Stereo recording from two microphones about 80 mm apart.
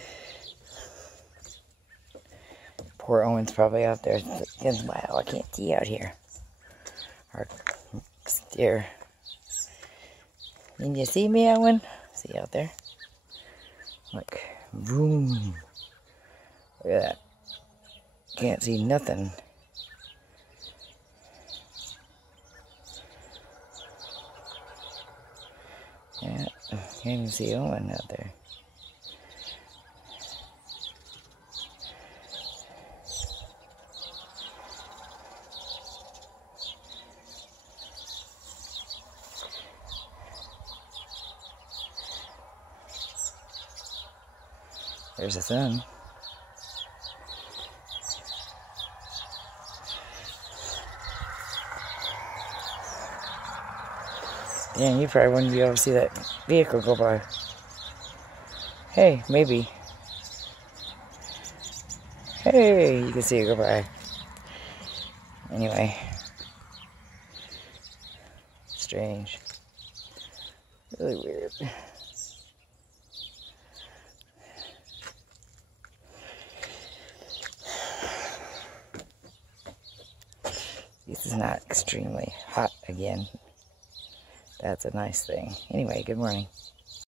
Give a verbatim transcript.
Poor Owen's probably out there against my I can't see out here. Our steer. Can you see me, Owen? See out there? Look. Boom. Look at that. Can't see nothing. Yeah, can't even see Owen out there. There's the sun. Yeah, you probably wouldn't be able to see that vehicle go by. Hey, maybe. Hey, you can see it go by. Anyway. Strange. Really weird. This is not extremely hot again. That's a nice thing. Anyway, good morning.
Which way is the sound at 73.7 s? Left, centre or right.
Centre.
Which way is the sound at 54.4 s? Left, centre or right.
Centre.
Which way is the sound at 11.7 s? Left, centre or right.
Centre.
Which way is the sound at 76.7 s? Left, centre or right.
Centre.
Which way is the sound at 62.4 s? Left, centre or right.
Right.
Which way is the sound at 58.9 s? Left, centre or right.
Right.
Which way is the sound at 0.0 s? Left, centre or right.
Centre.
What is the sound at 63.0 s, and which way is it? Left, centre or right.
Speech, centre.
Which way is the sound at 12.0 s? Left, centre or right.
Centre.